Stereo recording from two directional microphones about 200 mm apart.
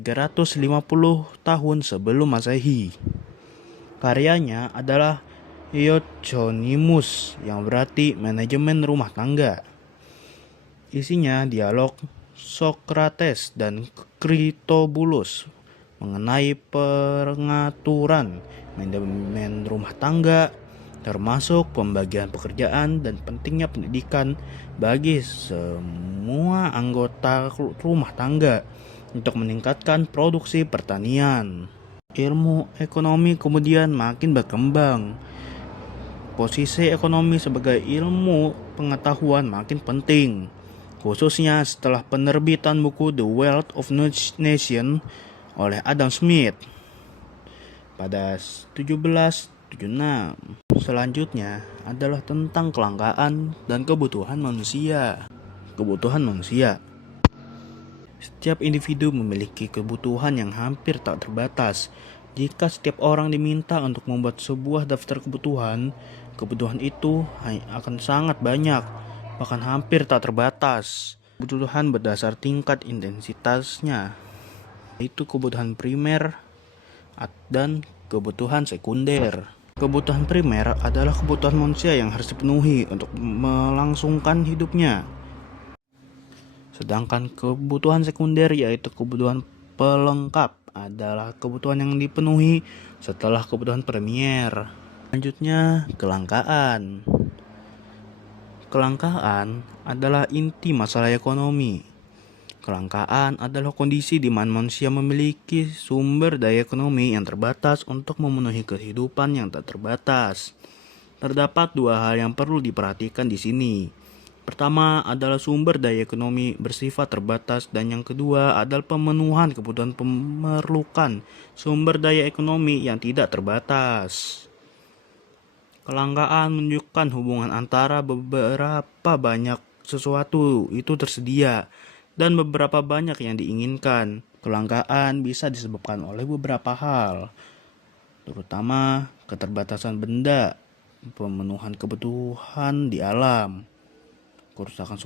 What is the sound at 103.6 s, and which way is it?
Speech, 50° left (ahead or behind).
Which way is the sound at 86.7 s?
45° left (ahead or behind).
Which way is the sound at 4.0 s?
40° left (ahead or behind).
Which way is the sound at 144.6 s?
40° left (ahead or behind).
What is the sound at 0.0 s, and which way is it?
Speech, 45° left (ahead or behind).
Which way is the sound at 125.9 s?
55° left (ahead or behind).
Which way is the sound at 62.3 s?
35° left (ahead or behind).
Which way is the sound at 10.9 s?
40° left (ahead or behind).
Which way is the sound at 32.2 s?
30° left (ahead or behind).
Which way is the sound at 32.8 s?
45° left (ahead or behind).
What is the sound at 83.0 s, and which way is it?
Speech, 45° left (ahead or behind).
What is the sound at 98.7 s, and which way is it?
Speech, 60° left (ahead or behind).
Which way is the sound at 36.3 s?
45° left (ahead or behind).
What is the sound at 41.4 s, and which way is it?
Speech, 45° left (ahead or behind).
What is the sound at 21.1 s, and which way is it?
Speech, 40° left (ahead or behind).